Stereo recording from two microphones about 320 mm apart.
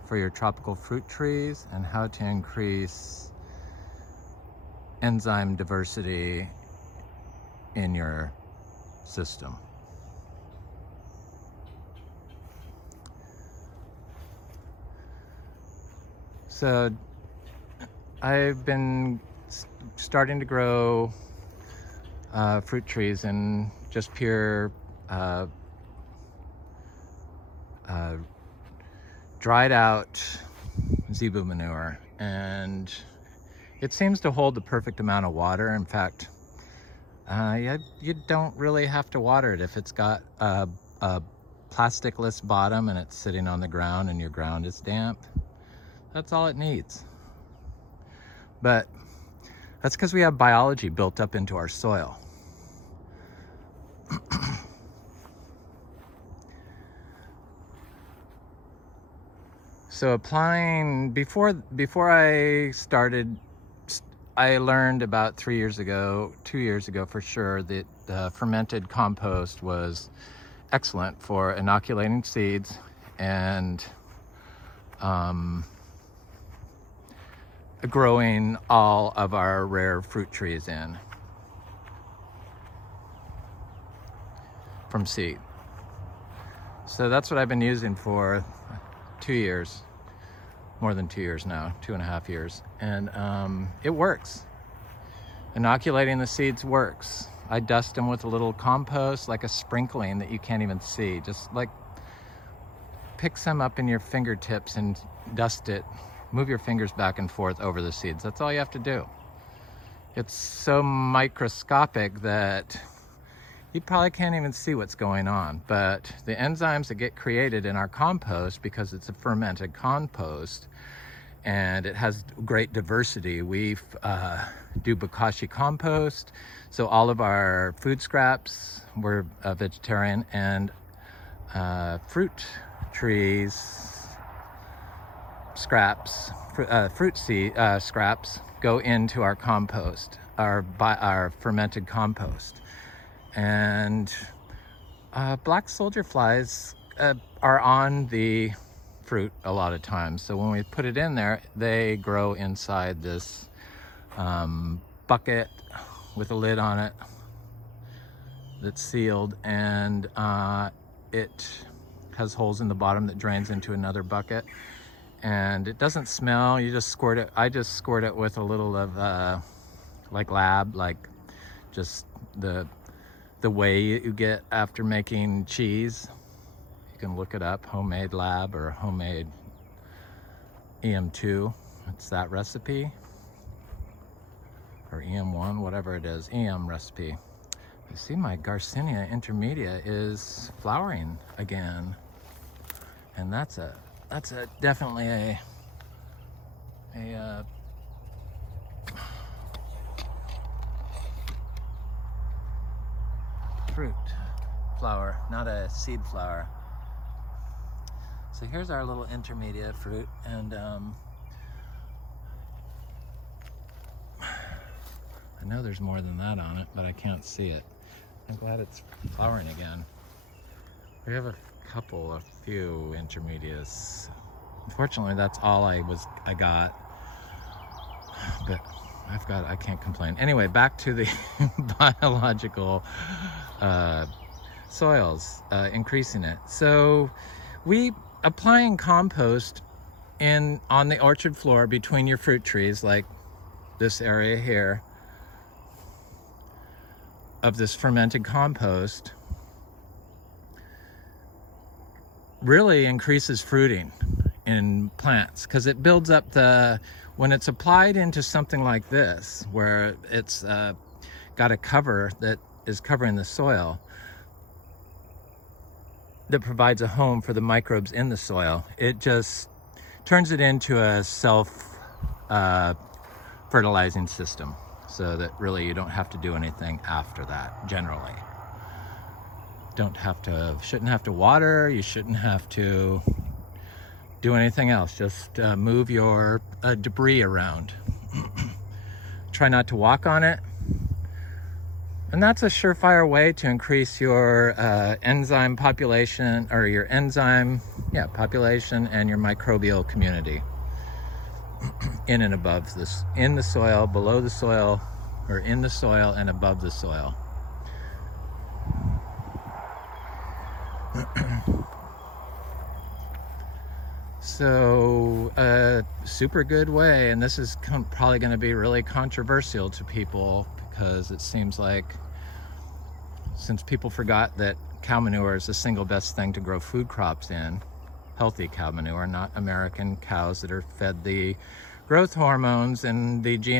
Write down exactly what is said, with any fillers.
for your tropical fruit trees and how to increase enzyme diversity in your system. So I've been starting to grow uh, fruit trees in just pure uh, uh, dried out zebu manure, and it seems to hold the perfect amount of water. In fact, uh, you, you don't really have to water it if it's got a, a plasticless bottom and it's sitting on the ground and your ground is damp. That's all it needs. But that's because we have biology built up into our soil. So applying, before before I started, I learned about three years ago, two years ago for sure, that uh, fermented compost was excellent for inoculating seeds and um, growing all of our rare fruit trees in from seed. So that's what I've been using for two years, more than two years now, two and a half years. And um, it works. Inoculating the seeds works. I dust them with a little compost, like a sprinkling that you can't even see. Just like pick some up in your fingertips and dust it. Move your fingers back and forth over the seeds. That's all you have to do. It's so microscopic that you probably can't even see what's going on. But the enzymes that get created in our compost, because it's a fermented compost and it has great diversity, we uh, do bokashi compost. So all of our food scraps, we're a vegetarian, and uh, fruit trees, scraps, fr uh, fruit seed uh, scraps go into our compost, our, our fermented compost. And uh, black soldier flies uh, are on the fruit a lot of times. So when we put it in there, they grow inside this um, bucket with a lid on it that's sealed, and uh, it has holes in the bottom that drains into another bucket. And it doesn't smell. You just squirt it. I just squirt it with a little of uh, like lab, like just the the way you get after making cheese. You can look it up, homemade lab or homemade E M two, it's that recipe, or E M one, whatever it is, E M recipe. You see my Garcinia intermedia is flowering again, and that's a that's a definitely a a uh, fruit flower, not a seed flower. So here's our little intermediate fruit, and um, I know there's more than that on it, but I can't see it. I'm glad it's flowering again. We have a couple, a few intermediates. Unfortunately, that's all I was I got, but I've got I can't complain. Anyway, back to the biological uh, soils, uh, increasing it. So we applying compost in on the orchard floor between your fruit trees, like this area here of this fermented compost, really increases fruiting in plants, because it builds up the, when it's applied into something like this where it's uh, got a cover that is covering the soil that provides a home for the microbes in the soil, it just turns it into a self uh, fertilizing system, so that really you don't have to do anything after that. Generally, don't have to shouldn't have to water, you shouldn't have to do anything else. Just uh, move your uh, debris around. Try not to walk on it. And that's a surefire way to increase your uh, enzyme population, or your enzyme yeah, population and your microbial community in and above this, in the soil, below the soil, or in the soil and above the soil. So a super good way, and this is com- probably going to be really controversial to people, because it seems like since people forgot that cow manure is the single best thing to grow food crops in, healthy cow manure, not American cows that are fed the growth hormones and the G M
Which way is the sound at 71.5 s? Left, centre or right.
Centre.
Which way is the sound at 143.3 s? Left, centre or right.
Centre.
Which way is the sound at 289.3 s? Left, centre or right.
Centre.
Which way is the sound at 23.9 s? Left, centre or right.
Centre.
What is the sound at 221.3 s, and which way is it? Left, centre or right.
Speech, centre.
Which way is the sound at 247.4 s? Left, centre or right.
Centre.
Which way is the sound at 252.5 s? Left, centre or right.
Centre.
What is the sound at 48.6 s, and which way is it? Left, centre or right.
Speech, centre.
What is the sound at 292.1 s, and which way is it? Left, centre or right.
Speech, centre.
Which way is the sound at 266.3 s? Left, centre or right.
Centre.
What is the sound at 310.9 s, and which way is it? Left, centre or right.
Speech, centre.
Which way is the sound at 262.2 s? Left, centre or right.
Centre.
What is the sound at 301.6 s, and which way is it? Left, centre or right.
Speech, centre.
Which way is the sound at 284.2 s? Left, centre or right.
Centre.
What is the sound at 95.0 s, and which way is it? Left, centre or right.
Crow, centre.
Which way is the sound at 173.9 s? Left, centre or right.
Centre.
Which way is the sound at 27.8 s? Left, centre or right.
Centre.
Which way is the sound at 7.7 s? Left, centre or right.
Centre.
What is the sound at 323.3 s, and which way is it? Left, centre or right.
Speech, centre.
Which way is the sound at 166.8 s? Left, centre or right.
Centre.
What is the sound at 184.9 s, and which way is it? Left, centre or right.
Speech, centre.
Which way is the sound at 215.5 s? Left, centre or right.
Centre.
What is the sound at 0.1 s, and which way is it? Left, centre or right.
Speech, centre.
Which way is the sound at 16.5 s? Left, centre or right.
Centre.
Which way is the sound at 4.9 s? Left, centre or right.
Centre.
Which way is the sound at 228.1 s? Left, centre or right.
Centre.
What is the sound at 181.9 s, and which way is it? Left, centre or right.
Speech, centre.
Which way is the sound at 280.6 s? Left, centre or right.
Centre.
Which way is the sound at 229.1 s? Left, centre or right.
Centre.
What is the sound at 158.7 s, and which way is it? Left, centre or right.
Speech, centre.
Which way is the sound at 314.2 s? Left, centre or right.
Centre.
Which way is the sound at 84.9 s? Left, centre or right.
Centre.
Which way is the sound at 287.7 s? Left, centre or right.
Centre.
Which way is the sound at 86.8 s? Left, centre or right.
Centre.